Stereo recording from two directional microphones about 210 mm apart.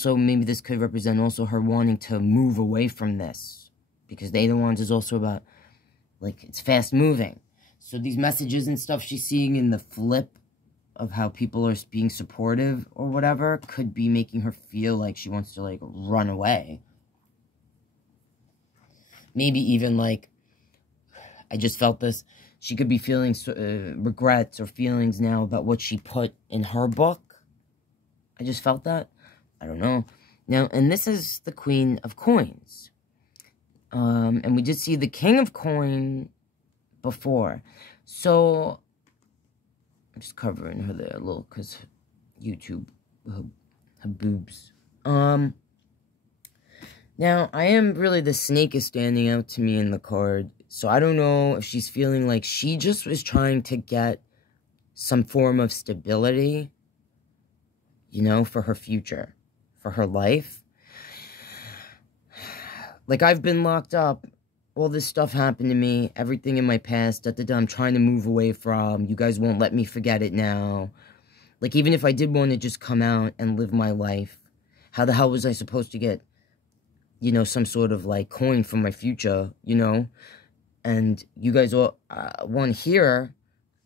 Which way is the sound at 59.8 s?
45° left (ahead or behind).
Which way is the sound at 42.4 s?
45° left (ahead or behind).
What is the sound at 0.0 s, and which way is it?
Speech, 45° left (ahead or behind).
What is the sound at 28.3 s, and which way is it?
Speech, 45° left (ahead or behind).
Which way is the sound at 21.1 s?
35° left (ahead or behind).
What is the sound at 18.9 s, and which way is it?
Speech, 40° left (ahead or behind).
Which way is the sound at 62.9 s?
45° left (ahead or behind).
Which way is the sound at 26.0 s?
30° left (ahead or behind).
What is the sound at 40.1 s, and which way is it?
Speech, 45° left (ahead or behind).